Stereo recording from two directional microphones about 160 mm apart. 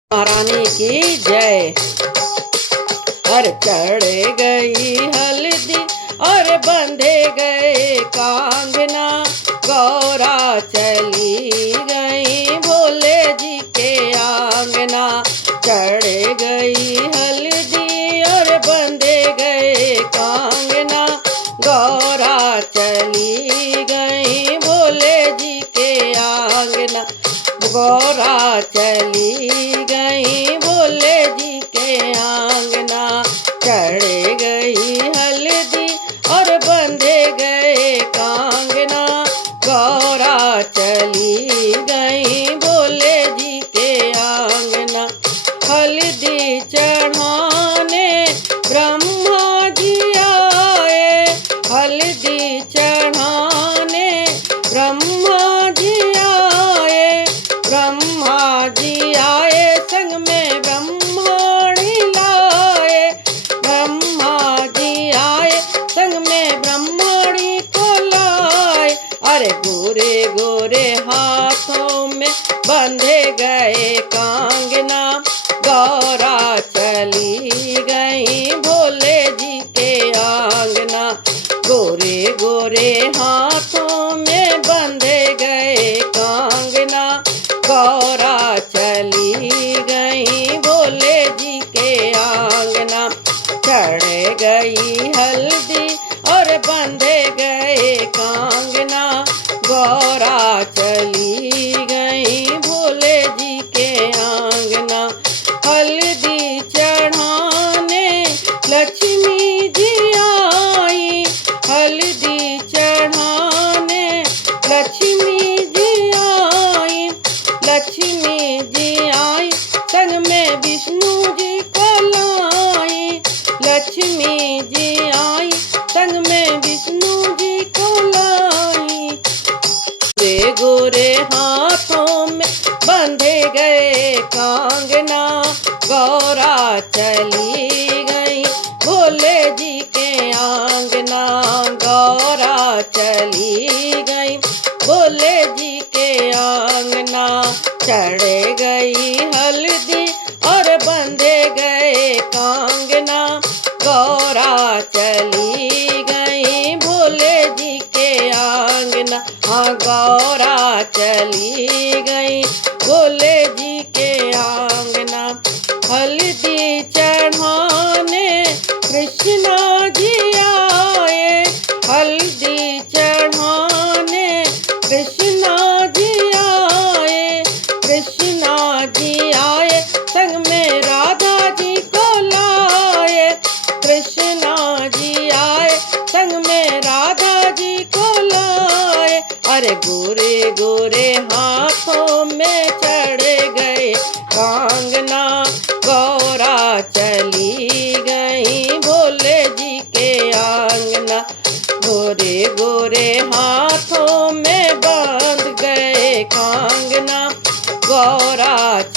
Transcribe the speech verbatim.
महारानी की जय। और चढ़ गई हल्दी और बंधे गए कांगना, गौरा चली गई भोले जी के आंगना। चढ़ गई हल्दी और बंधे गए कांगना, गौरा चली गई भोले जी के आंगना। गौरा चली गई भोले जी के आंगना। चढ़ गई हल्दी और बंधे गए कांगना, गौरा चली गई भोले जी के आंगना। हल्दी चढ़ाने ब्रह्मा जी आए, हल्दी चढ़ाने ब्रह्मा जी आए। ब्रह्मा जी आए संग में ब्रह्मणी लाए, ब्रह्मा जी आए संग में ब्रह्मणी को लाए। अरे गोरे गोरे हाथों में बंधे गए कांगना, गौरा चली गई भोले जी के आंगना। गोरे गोरे हाथों में बंधे गए कांगना, गौरा चली गई भोले जी के आंगना। चढ़ गई हल्दी और बंधे गए कांगना, गौरा चली गई भोले जी के आंगना। हल्दी चढ़ाने लक्ष्मी जी आई, हल्दी चढ़ाने लक्ष्मी जी आई। लक्ष्मी जी आई संग में विष्णु जी को लाई, लक्ष्मी जी आई संग में विष्णु जी को लाई। गोरे गोरे हाथों में बंधे गए कांगना, गौरा चली गई भोले जी के आंगना। गौरा चली गई भोले जी के आंगना। चढ़ गई हल्दी और बंधे गए कांगना, गौरा चली गई भोले जी के आंगना। हाँ, गौरा चली गई भोले जी के आंगना। हल्दी चढ़ाने कृष्णा जी आए, हल्दी चढ़ाने कृष्णा जी आए। कृष्णा जी आए संग में राधा जी को लाए, कृष्णा जी आए संग में राधा जी को लाए। अरे गोरे गोरे हाथों में चढ़ गए कांगना, गौरा चली गई भोले जी के आंगना। गोरे गोरे हाथों में बांध गए कांगना, गौरा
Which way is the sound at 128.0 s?
25° left (ahead or behind).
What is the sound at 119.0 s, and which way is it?
Music, 35° right (ahead or behind).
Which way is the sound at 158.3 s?
35° right (ahead or behind).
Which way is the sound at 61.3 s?
35° right (ahead or behind).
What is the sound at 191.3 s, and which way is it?
Music, 35° right (ahead or behind).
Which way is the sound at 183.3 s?
25° left (ahead or behind).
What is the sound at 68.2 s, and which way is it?
Music, 35° right (ahead or behind).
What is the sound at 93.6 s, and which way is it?
Music, 35° right (ahead or behind).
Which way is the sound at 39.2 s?
25° left (ahead or behind).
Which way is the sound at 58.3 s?
35° right (ahead or behind).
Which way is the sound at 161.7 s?
25° left (ahead or behind).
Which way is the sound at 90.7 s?
30° right (ahead or behind).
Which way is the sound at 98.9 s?
35° right (ahead or behind).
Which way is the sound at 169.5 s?
35° right (ahead or behind).